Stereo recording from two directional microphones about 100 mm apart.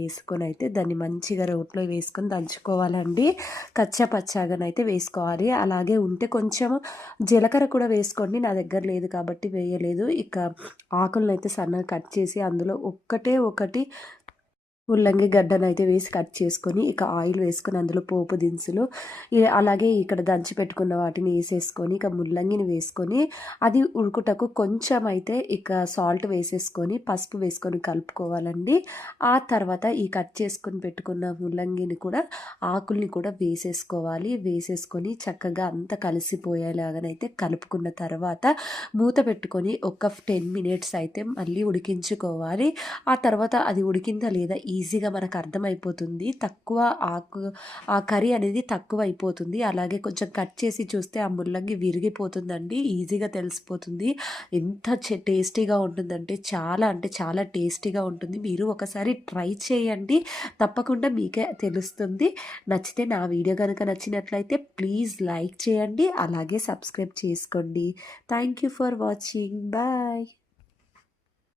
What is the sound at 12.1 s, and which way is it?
Speech, 40° left (ahead or behind).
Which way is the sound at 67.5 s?
25° left (ahead or behind).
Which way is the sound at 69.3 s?
40° left (ahead or behind).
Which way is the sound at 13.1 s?
30° left (ahead or behind).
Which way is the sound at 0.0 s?
35° left (ahead or behind).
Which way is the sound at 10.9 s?
40° left (ahead or behind).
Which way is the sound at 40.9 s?
Centre (ahead or behind).